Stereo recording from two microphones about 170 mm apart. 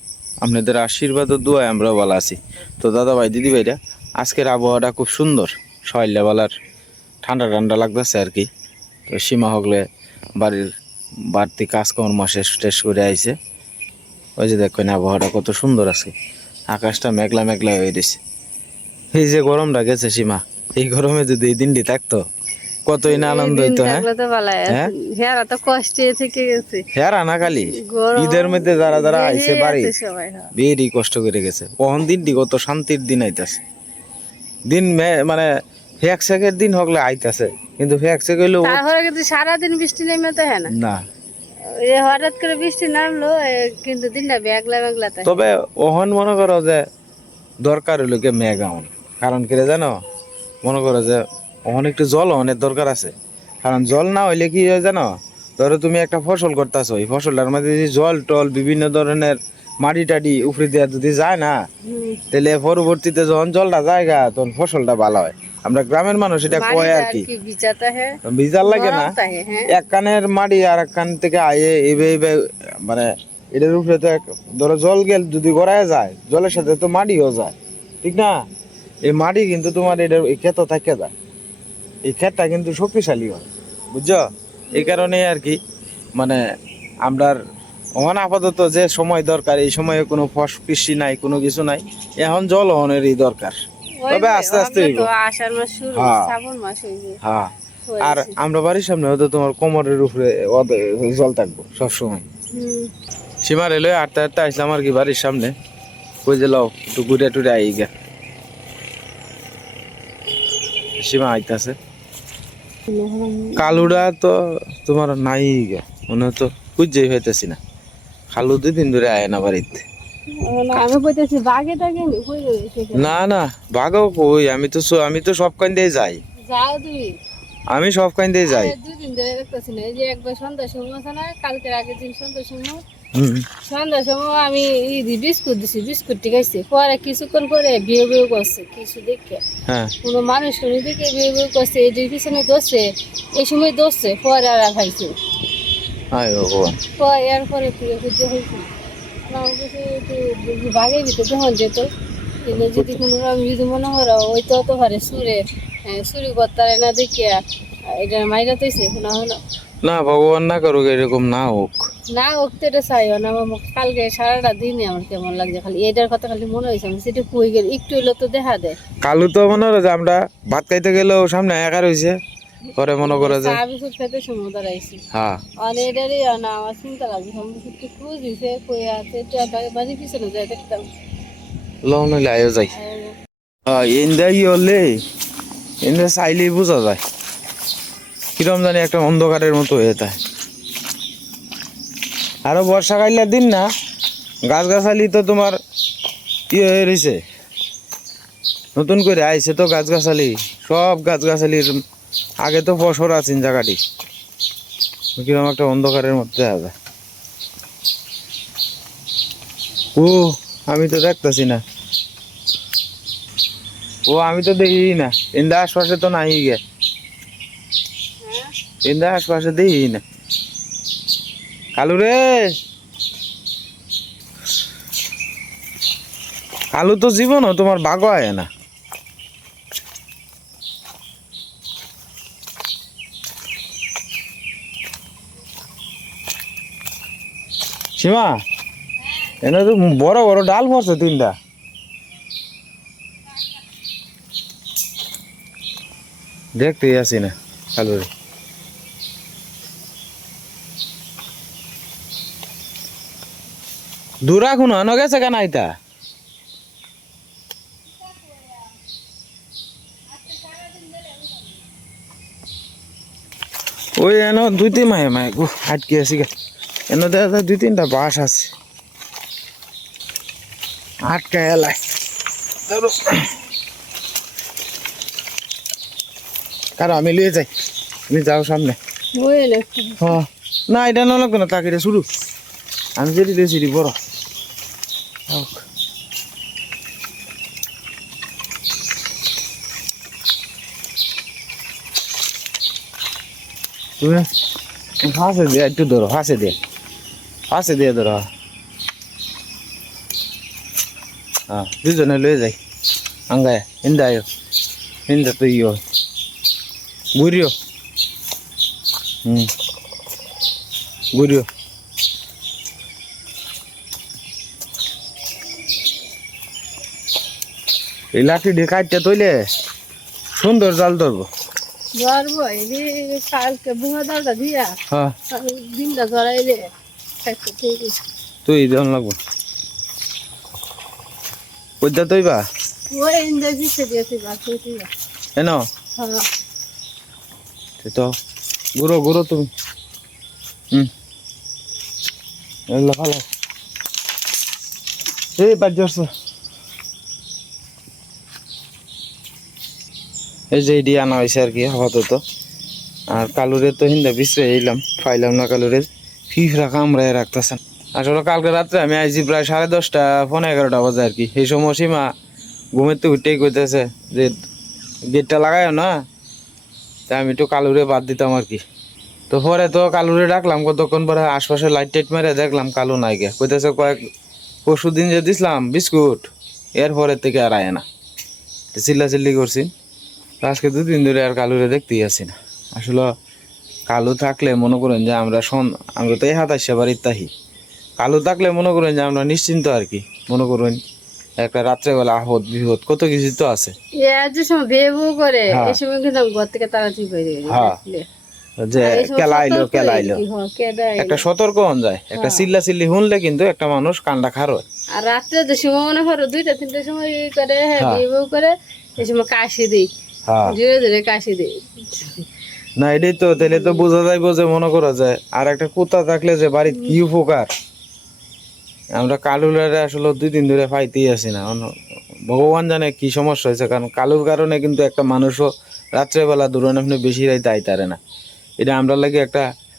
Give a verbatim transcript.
আপনাদের আশীর্বাদ ও দোয়ায় আমরাও ভালো আছি। তো দাদা ভাই দিদি ভাইরা, আজকের আবহাওয়াটা খুব সুন্দর, সকালে বেলার ঠান্ডা ঠান্ডা লাগতেছে আর কি। তো সীমা হগলে বাড়ির বাড়তি কাজকর্ম শেষ টেস করে আইছে। ওই যে দেখেন আবহাওয়াটা কত সুন্দর আছে, আকাশটা মেঘলা মেঘলা হয়ে গেছে। এই যে গরমটা গেছে সীমা, এই গরমে যদি এই দিনটি থাকতো কতই না আনন্দ হইতো। হ্যাঁ তো কষ্টে থেকে গেছে, হ্যাঁ না খালি ঈদের মধ্যে যারা যারা আইছে বাড়ি বেরি কষ্ট করে গেছে। কখন দিনটি কত শান্তির দিন আইতাছে, দিন মানে এক সেকেন্ড দিন হগলে আইতাছে, কিন্তু এক সেকেন্ড কিন্তু সারাদিন বৃষ্টি নেমে তো হ্যাঁ না, হঠাৎ করে বৃষ্টি নামলো কিন্তু দিনটা মেঘলা মেঘলা। তবে ওহন মনে করো যে দরকার হইলো কে মেঘ আমন, কারণ কি জানো, মনে করো যে ওখানে একটু জল অনেক দরকার আছে। কারণ জল না হইলে কি হয় জানো, ধরো তুমি একটা ফসল করতেছো, এই ফসলটার মধ্যে যদি জল টল বিভিন্ন ধরনের মাটি টাটি উপরে দেওয়া যদি যায় না, তাহলে পরবর্তীতে যখন জলটা জায়গা তখন ফসলটা ভালো হয়। আমরা গ্রামের মানুষ এটা কয় আর কি, ভিজার লাগে না, এক কানের মাটি আর এক কান থেকে আয়ে এইভাবে মানে এটার উপরে তো ধরো জল গেল যদি গড়ায় যায়, জলের সাথে তো মাটিও যায়, ঠিক না? এই মাটি কিন্তু তোমার এটা ক্ষেত থাকে যায়, এই ক্ষেতটা কিন্তু শক্তিশালী হয়, বুঝছো? এই কারণে আর কি মানে আমরার ওখানে আপাতত যে সময় দরকার এই সময়ে কোনো ফস কৃষি নাই, কোনো কিছু নাই, এখন জল ওখানেরই দরকার। তবে আস্তে আস্তে হ্যাঁ, আর আমরা বাড়ির সামনে হয়তো তোমার কোমরের উপরে জল থাকবো সবসময়। সীমা রেলওয়ে আটটা আটটা আসলাম আর কি বাড়ির সামনে, কই যে লাও একটু ঘুরে টুরে আই গা। সীমা আইতাছে, কালুটা তো তোমার নাই গা, মনে তো খুঁজেই হইতেছি না। খালু দুই দিন ধরে আয় না বাড়িতে। না না বাঘও কই, আমি তো আমি তো সব কান দিয়ে যাই, আমি সব কান দিয়ে যাই। দুদিন ধরে দেখতেছি না, এই যে একবার সন্ধ্যার সময় আছে না, কালকে আগের দিন সন্ধ্যার সময় সন্ধ্যার সময় আমি বিস্কুট দিছি, বিস্কুট ঠিক আছে, পরে কিছুক্ষণ পরে বিয়ে বিয়ে করছে কিছু দেখে, কোনো মানুষ কোনো দেখে বিয়ে বিয়ে করছে, এই যে পিছনে দোষে এই সময় দোষছে, পরে আর খাইছে। এরপরে থেকে খুঁজে হয়েছে বাঘের ভিতরে যখন যেত, যদি কোনো যদি মনে হয় ওই তো তো পারে সুরে চুরি করতে না দেখিয়া এটা মাইরা তৈছে না, ভগবান না করুক এরকম না হোক, না হোক তো এটা চাইও না। কালকে সারাটা দিনে আমার কেমন লাগছে, খালি এটার কথা খালি মনে হয়েছে আমি সেটা কই গেল একটু হইলো তো দেখা দেয়। কালু তো মনে হয় যে আমরা ভাত খাইতে গেলেও সামনে একা রয়েছে, পরে মনে করে যে আমি খুব খেতে সময় দাঁড়াইছি, হ্যাঁ মানে এটারই না আমার চিন্তা লাগছে, আমি একটু খুঁজ দিছে কই আছে বাড়ি পিছনে যাই দেখতাম লও নইলে আয়ো যাই। হ্যাঁ এন্দাই হলে এন্দা চাইলেই বোঝা যায়, কিরম জানি একটা অন্ধকারের মতো হয়ে যায়। আরো বর্ষাকালের দিন না, গাছ গাছালি তো তোমার ইয়ে হয়ে রয়েছে, নতুন করে আইছে তো গাছ গাছালি, সব গাছ গাছালির আগে তো ফসল আছে জায়গাটি, কিরম একটা অন্ধকারের মধ্যে দেখা যায়। ও আমি তো দেখতেছি না, ও আমি তো দেখি না, ইন্দা আশপাশে তো নাই গে, ইন্দা আশপাশে দেখি না। কালু রে, কালু তো জীবনও তোমার বাঘ হয় না। সীমা এনে তো বড় বড় ডাল পড়ছে তিনটা। দেখতেই আসি না খালু দূরা কোন ন গেছে কেন আইতা ওই এন দুই তিন মাহে মাহে গো আটকে আছি গা এন দেখা দুই তিনটা বাস আছে আটকা এলাই কারো আমি লিয়ে যাই তুমি যাও সামনে হ্যাঁ না এটা না লাগবে না তাকে শুরু আমি যেটি দিয়েছি বড় তুমি ফাঁসে দিয়ে একটু ধরো ফাঁসে দিয়ে ফাঁসে দিয়ে ধরো হ্যাঁ দুজনে লয়ে যাই আঙ্গায় হিন্দায় হিন্দা তো ইয়ে বুড়িও হুম বুড়িও এই লাঠি দিয়ে কাটতে তৈলে সুন্দর জাল ধরবো ধরবো কালকে বুঙা জালটা দিয়া হ্যাঁ দিনটা ধরাইলে তুই দেন লাগবো কোথা তৈবা ওই ইন্দা দিছে দিয়েছি বাকি দিয়া এন হ্যাঁ তো গুরো গুরো তুমি হুম এলা ভালো এই বাজছ এই যে এডি আনা হয়েছে আর কি আপাতত আর কালুরে তো হিন্দা বিশ্রে এলাম পাইলাম না কালুরে ফিফরা কামড়ায় রাখতেছেন আসলে কালকে রাত্রে আমি আইছি প্রায় সাড়ে দশটা পনেরো এগারোটা বাজে আর কি এই সময় সীমা ঘুমের তো উঠেই কইতেছে যে গেটটা লাগাইও না তাই আমি একটু কালুরে বাদ দিতাম আর কি তো পরে তো কালুরে ডাকলাম কতক্ষণ পরে আশপাশে লাইট টাইট মেরে দেখলাম কালু নাই গে কইতেছে কয়েক পরশু দিন যে দিছিলাম বিস্কুট এরপরের থেকে আর আয় না চিল্লা চিল্লি করছি আজকে দুদিন ধরে আর কালুরে দেখতেই আসি না আসলে কালু থাকলে মনে করেন যে আমরা শোন আমরা তো এই হাত আসছে বাড়ির তাহি কালু থাকলে মনে করেন যে আমরা নিশ্চিন্ত আর কি মনে করেন একটা রাত্রেবেলা আহত বিহত কত কিছু তো আছে যে কেলা আইলো কেলা আইলো একটা সতর্ক হন যায় একটা চিল্লা চিল্লি শুনলে কিন্তু একটা মানুষ কান্ডা খার হয় আর রাত্রে যে সময় মনে করো দুইটা তিনটা সময় করে বিয়ে করে এই সময় কাশি দিই ধীরে ধীরে কাশি দিই না এটাই তো তাহলে তো বোঝা যাইবো যে মনে করা যায় আর একটা কুত্তা থাকলে যে বাড়ির কি উপকার আমরা কালুরে আসলে দুই দিন ধরে পাইতেই আসি না ভগবান জানে কি সমস্যা হয়েছে কারণ কালুর কারণে কিন্তু একটা মানুষও রাত্রেবেলা দূরণ আপনি বেশি রাইতে আইতারে না এটা আমরা লাগে একটা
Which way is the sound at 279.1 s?
60° left (ahead or behind).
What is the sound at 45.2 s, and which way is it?
Speech, centre (ahead or behind).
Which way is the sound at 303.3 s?
Centre (ahead or behind).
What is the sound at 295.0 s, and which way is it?
Speech, 10° left (ahead or behind).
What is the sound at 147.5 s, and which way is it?
Speech, 45° left (ahead or behind).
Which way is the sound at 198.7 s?
10° left (ahead or behind).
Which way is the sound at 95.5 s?
10° left (ahead or behind).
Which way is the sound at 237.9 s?
25° left (ahead or behind).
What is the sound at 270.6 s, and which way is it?
A man's voice, 5° right (ahead or behind).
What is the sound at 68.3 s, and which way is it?
Speech, centre (ahead or behind).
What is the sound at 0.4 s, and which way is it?
Speech, centre (ahead or behind).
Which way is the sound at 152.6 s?
10° left (ahead or behind).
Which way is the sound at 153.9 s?
5° left (ahead or behind).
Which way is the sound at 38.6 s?
15° left (ahead or behind).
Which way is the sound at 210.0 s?
5° left (ahead or behind).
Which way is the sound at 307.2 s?
Centre (ahead or behind).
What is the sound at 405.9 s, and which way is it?
Speech, 20° left (ahead or behind).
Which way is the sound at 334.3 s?
10° right (ahead or behind).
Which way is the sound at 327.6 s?
15° right (ahead or behind).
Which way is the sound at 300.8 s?
Centre (ahead or behind).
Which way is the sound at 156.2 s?
5° left (ahead or behind).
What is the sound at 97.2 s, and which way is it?
Speech, 5° right (ahead or behind).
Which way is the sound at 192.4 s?
15° left (ahead or behind).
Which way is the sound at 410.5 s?
25° left (ahead or behind).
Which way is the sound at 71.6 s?
Centre (ahead or behind).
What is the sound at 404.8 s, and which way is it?
Speech, 15° left (ahead or behind).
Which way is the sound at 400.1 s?
15° left (ahead or behind).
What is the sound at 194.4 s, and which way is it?
Speech, 15° left (ahead or behind).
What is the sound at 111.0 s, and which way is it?
Speech, centre (ahead or behind).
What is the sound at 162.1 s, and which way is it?
Speech, 15° left (ahead or behind).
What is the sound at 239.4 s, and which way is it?
Speech, 20° left (ahead or behind).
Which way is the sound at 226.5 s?
Centre (ahead or behind).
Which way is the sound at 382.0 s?
5° right (ahead or behind).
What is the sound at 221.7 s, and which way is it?
Speech, 5° left (ahead or behind).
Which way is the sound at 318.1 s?
Centre (ahead or behind).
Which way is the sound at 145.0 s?
50° left (ahead or behind).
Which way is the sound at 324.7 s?
Centre (ahead or behind).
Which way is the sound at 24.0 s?
10° left (ahead or behind).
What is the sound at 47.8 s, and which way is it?
Speech, centre (ahead or behind).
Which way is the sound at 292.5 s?
5° left (ahead or behind).